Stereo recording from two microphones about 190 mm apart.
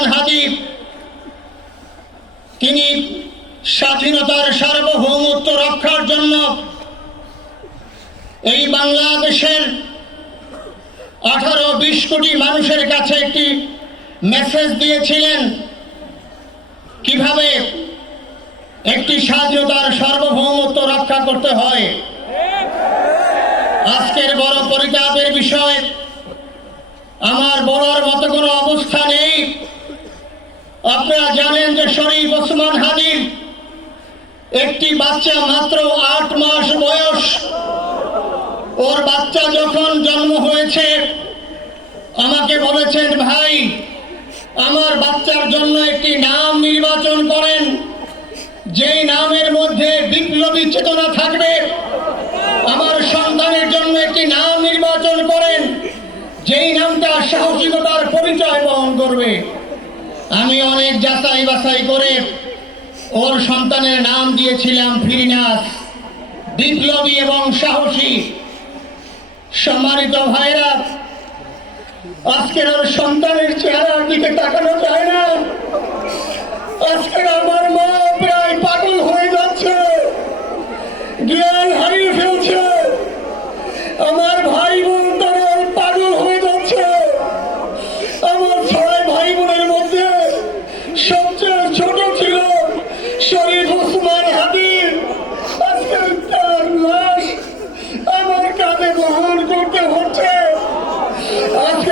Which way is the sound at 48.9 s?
5° left (ahead or behind).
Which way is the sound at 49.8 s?
25° left (ahead or behind).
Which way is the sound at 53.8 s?
Centre (ahead or behind).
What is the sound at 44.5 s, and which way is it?
Speech, 10° left (ahead or behind).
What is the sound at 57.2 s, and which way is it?
A man's voice, 25° left (ahead or behind).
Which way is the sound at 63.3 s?
25° left (ahead or behind).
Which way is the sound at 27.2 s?
Centre (ahead or behind).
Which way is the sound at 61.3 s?
25° left (ahead or behind).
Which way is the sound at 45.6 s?
35° left (ahead or behind).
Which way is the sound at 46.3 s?
30° left (ahead or behind).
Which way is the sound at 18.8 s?
Centre (ahead or behind).